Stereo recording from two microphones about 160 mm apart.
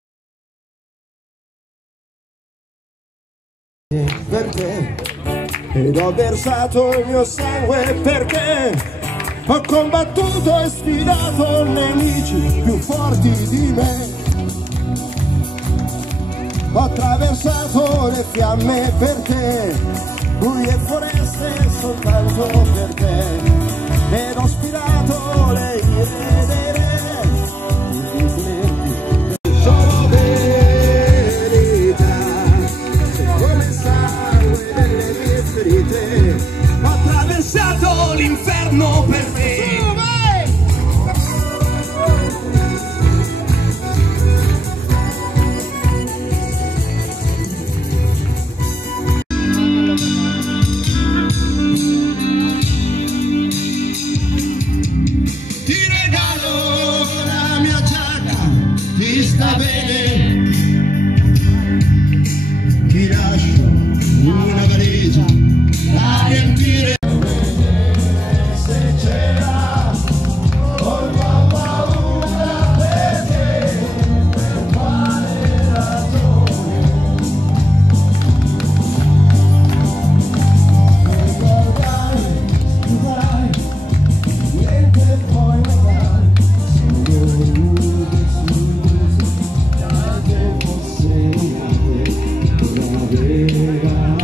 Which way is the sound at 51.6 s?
20° left (ahead or behind).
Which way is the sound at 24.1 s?
10° left (ahead or behind).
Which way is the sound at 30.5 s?
65° left (ahead or behind).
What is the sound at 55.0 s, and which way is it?
Music, 45° left (ahead or behind).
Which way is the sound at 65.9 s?
85° left.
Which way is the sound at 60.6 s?
55° left (ahead or behind).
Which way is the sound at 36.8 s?
80° left.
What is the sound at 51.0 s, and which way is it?
Music, 35° left (ahead or behind).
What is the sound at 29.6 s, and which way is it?
Music, 40° left (ahead or behind).